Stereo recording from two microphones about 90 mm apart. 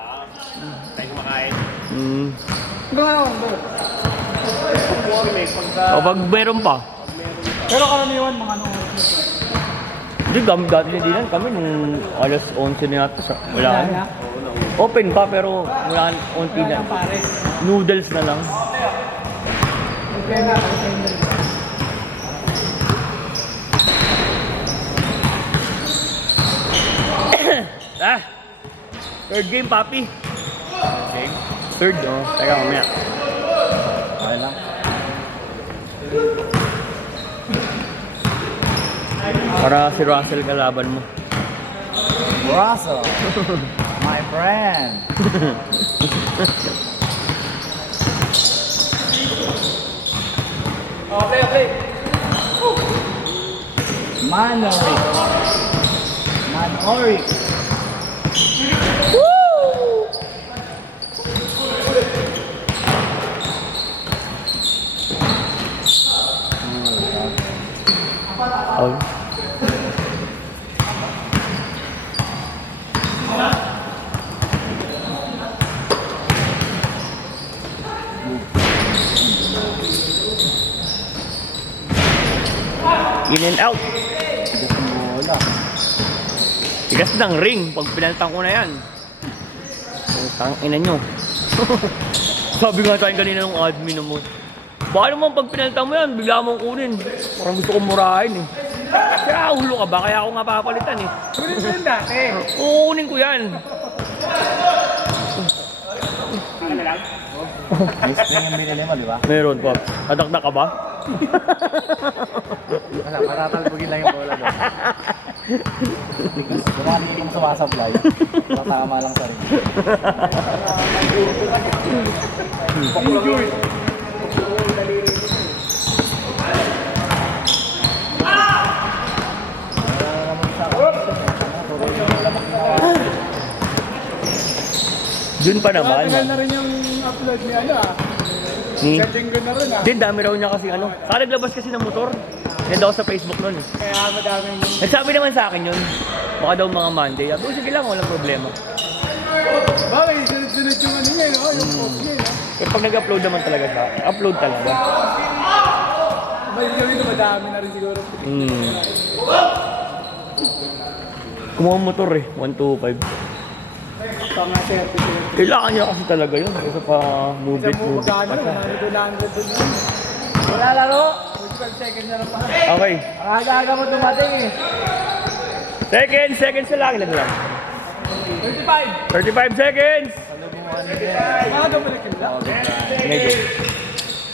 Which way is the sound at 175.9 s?
20° left (ahead or behind).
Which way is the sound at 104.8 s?
20° left (ahead or behind).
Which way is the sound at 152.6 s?
20° left (ahead or behind).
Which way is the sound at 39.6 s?
20° right (ahead or behind).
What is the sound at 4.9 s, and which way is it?
Basketball bounce, 20° left (ahead or behind).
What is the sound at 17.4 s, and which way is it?
Speech, 20° right (ahead or behind).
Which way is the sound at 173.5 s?
25° right (ahead or behind).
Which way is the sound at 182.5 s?
20° right (ahead or behind).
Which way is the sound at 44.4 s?
35° right (ahead or behind).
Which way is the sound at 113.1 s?
30° right (ahead or behind).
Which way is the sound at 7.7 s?
20° left (ahead or behind).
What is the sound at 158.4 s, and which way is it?
Speech, 20° left (ahead or behind).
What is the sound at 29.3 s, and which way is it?
Speech, 25° right (ahead or behind).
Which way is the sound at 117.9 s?
15° left (ahead or behind).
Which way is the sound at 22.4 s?
20° left (ahead or behind).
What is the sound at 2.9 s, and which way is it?
Speech, 25° left (ahead or behind).